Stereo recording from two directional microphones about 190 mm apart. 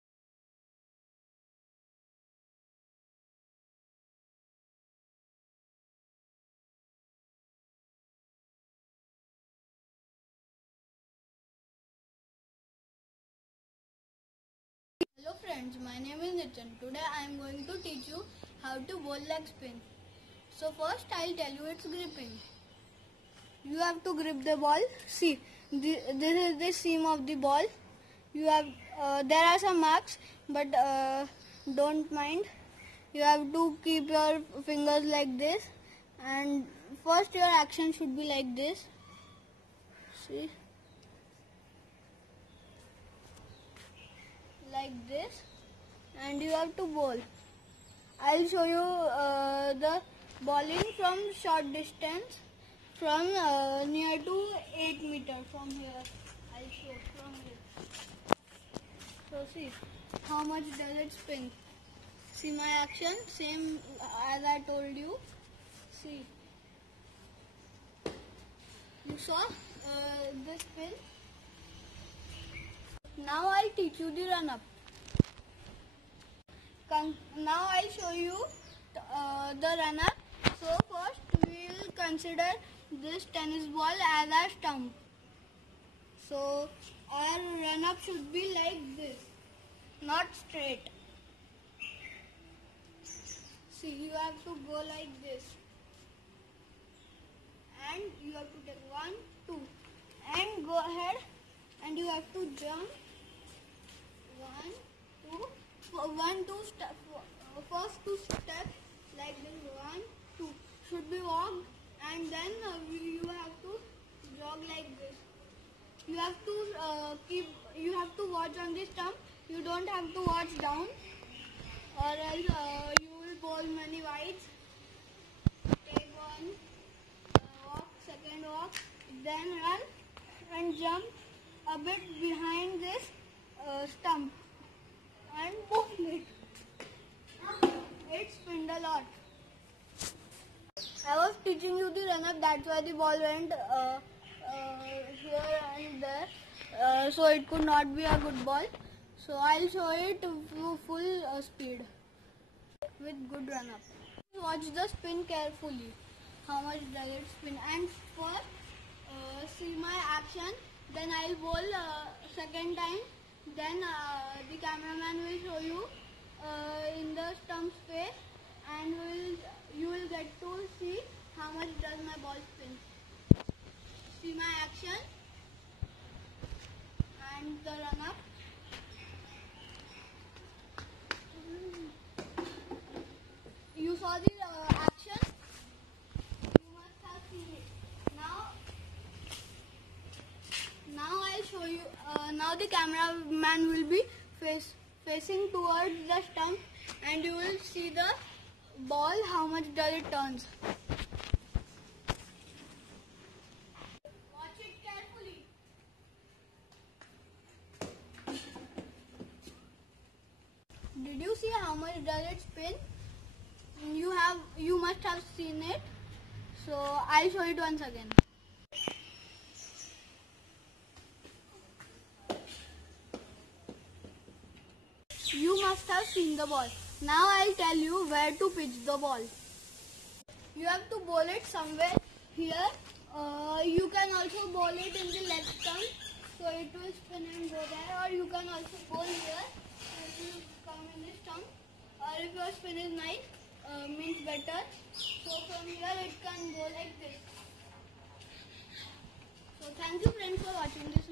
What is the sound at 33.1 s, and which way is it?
A woman's voice, 5° left (ahead or behind).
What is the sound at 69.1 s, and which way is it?
A woman's voice, 70° right (ahead or behind).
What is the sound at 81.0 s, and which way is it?
A woman's voice, centre (ahead or behind).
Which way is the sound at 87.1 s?
35° right (ahead or behind).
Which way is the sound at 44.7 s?
5° left (ahead or behind).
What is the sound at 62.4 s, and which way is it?
Speech, 70° right (ahead or behind).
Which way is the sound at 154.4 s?
5° left (ahead or behind).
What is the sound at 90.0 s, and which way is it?
A woman's voice, 5° right (ahead or behind).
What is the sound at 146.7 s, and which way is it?
A woman's voice, 30° right (ahead or behind).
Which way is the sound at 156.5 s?
10° right (ahead or behind).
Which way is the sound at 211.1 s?
5° left (ahead or behind).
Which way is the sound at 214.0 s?
Centre (ahead or behind).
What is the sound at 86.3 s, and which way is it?
A woman's voice, 5° right (ahead or behind).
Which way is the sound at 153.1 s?
15° right (ahead or behind).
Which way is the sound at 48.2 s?
15° left (ahead or behind).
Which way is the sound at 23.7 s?
Centre (ahead or behind).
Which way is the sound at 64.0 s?
50° right (ahead or behind).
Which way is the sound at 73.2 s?
5° left (ahead or behind).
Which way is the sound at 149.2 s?
20° right (ahead or behind).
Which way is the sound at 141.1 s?
10° right (ahead or behind).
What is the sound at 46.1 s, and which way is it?
A woman's voice, centre (ahead or behind).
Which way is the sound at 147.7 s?
10° right (ahead or behind).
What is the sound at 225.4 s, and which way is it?
A woman's voice, 5° left (ahead or behind).